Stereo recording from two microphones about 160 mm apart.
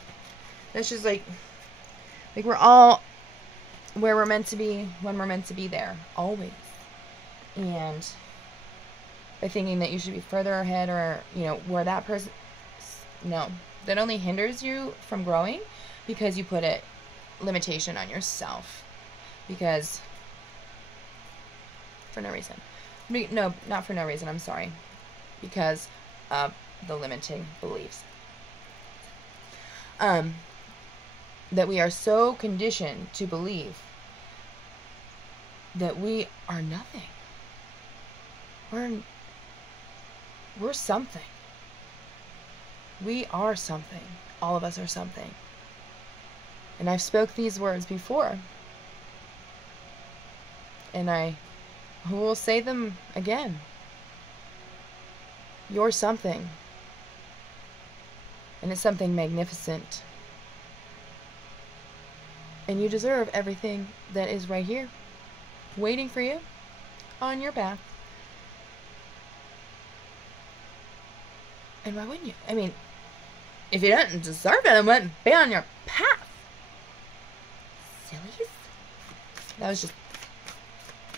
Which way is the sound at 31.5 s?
5° left (ahead or behind).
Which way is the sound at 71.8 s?
Centre (ahead or behind).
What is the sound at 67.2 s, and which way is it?
Speech, 5° left (ahead or behind).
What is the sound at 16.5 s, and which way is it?
Speech, 5° left (ahead or behind).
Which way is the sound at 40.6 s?
5° left (ahead or behind).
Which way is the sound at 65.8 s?
30° left (ahead or behind).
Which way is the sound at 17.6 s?
30° left (ahead or behind).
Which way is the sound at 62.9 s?
10° left (ahead or behind).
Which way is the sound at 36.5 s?
5° left (ahead or behind).